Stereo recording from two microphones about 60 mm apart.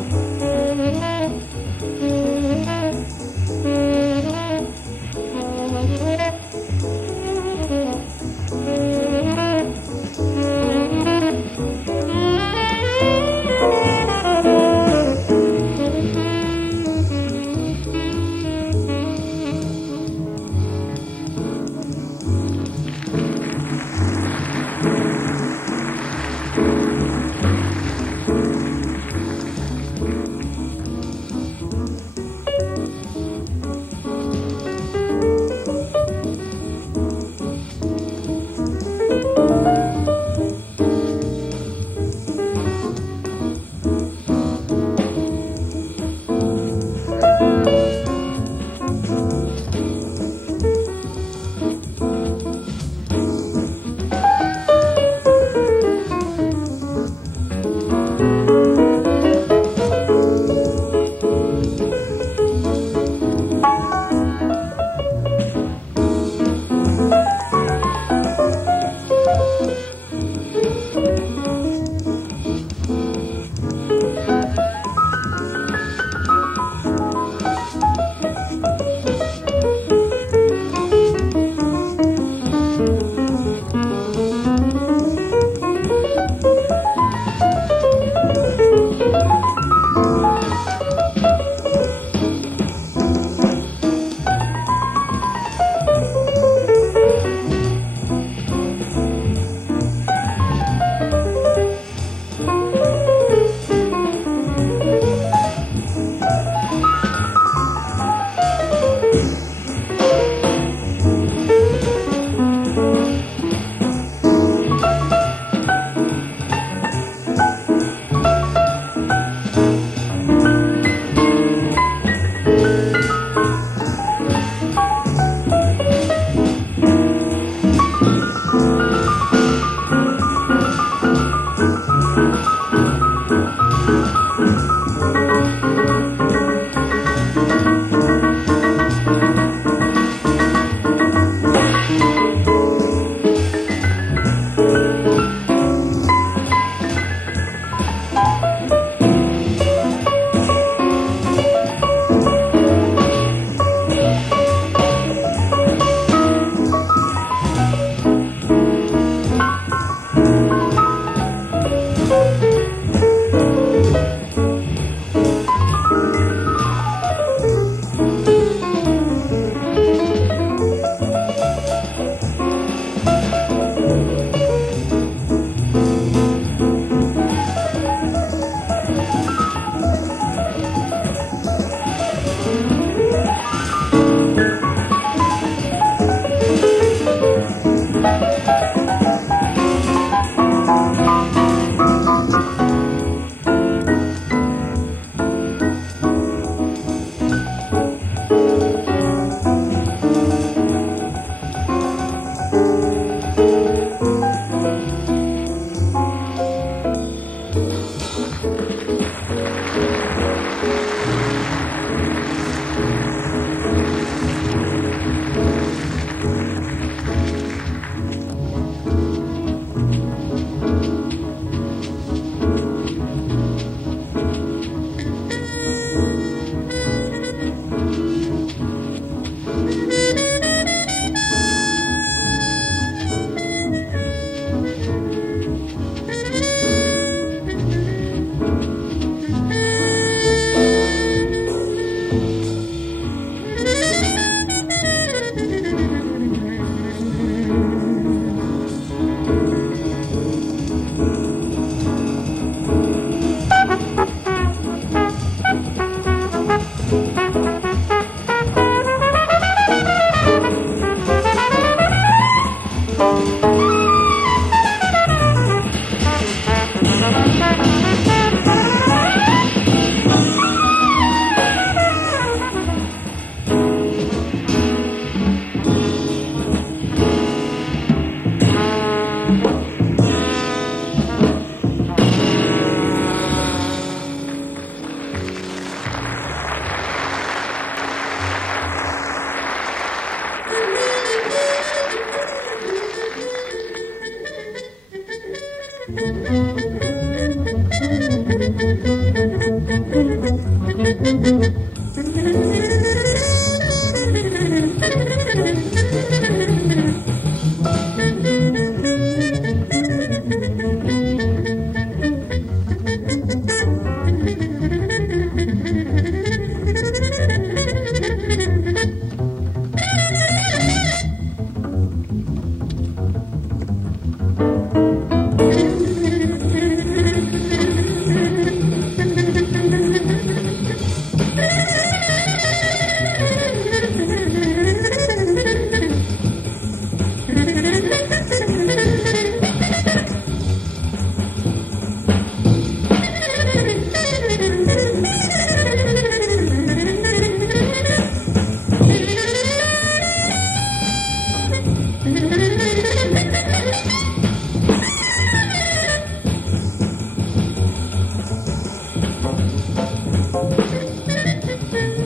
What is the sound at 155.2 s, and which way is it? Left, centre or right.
Music, left.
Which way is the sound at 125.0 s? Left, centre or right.
Left.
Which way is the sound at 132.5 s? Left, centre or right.
Left.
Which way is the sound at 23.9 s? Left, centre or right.
Left.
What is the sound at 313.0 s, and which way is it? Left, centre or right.
Music, left.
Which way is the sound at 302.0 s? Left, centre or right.
Left.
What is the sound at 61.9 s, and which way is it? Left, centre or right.
Music, left.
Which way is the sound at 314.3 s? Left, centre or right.
Centre.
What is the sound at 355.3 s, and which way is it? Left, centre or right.
Music, left.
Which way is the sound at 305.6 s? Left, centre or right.
Centre.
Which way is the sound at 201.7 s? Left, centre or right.
Centre.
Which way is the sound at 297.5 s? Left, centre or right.
Centre.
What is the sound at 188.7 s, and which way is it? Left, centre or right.
Music, left.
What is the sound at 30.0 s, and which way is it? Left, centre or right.
Music, left.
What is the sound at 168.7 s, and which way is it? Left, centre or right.
Music, left.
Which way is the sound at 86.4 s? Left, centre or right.
Left.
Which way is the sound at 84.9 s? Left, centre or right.
Left.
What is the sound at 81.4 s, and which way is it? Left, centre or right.
Music, left.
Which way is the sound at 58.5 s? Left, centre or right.
Left.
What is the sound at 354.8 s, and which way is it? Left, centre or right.
Music, left.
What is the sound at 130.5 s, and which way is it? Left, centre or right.
Music, centre.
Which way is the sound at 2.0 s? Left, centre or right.
Left.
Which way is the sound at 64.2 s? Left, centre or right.
Left.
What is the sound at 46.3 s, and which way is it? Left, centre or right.
Music, left.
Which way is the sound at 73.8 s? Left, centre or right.
Left.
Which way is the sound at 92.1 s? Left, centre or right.
Left.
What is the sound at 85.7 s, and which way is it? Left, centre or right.
Music, left.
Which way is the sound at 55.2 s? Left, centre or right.
Left.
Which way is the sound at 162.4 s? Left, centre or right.
Centre.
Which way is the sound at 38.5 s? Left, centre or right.
Left.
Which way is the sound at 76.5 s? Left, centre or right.
Left.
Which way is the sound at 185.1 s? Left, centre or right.
Centre.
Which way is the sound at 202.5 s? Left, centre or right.
Left.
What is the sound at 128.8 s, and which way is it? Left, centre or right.
Music, left.